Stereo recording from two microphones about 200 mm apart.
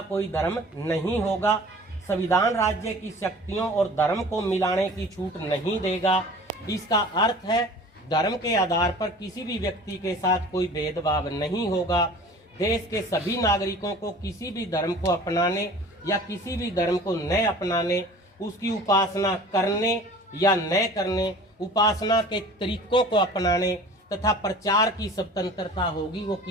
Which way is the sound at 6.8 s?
20° left (ahead or behind).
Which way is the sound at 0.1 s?
10° left (ahead or behind).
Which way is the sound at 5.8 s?
35° left (ahead or behind).